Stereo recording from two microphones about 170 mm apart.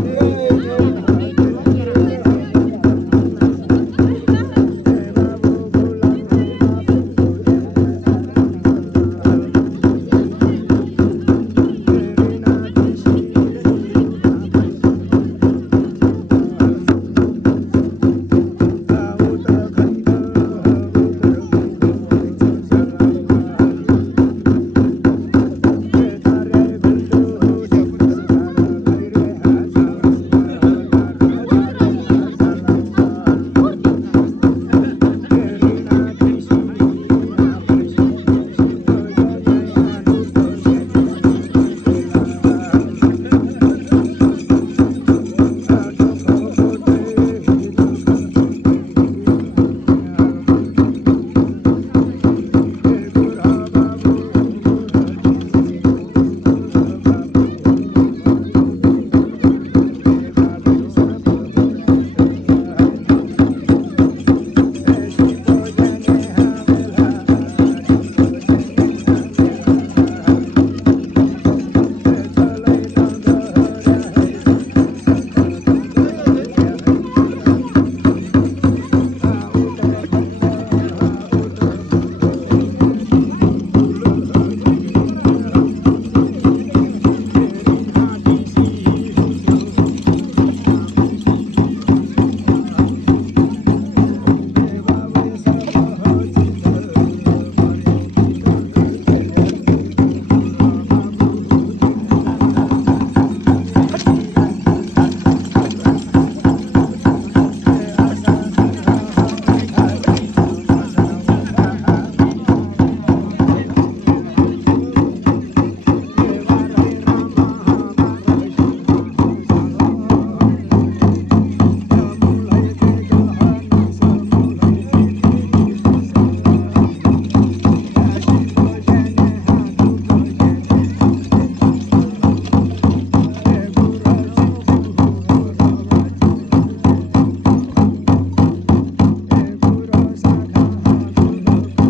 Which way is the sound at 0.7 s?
20° left (ahead or behind).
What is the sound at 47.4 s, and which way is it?
Music, 15° left (ahead or behind).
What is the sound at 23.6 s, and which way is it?
Music, 15° left (ahead or behind).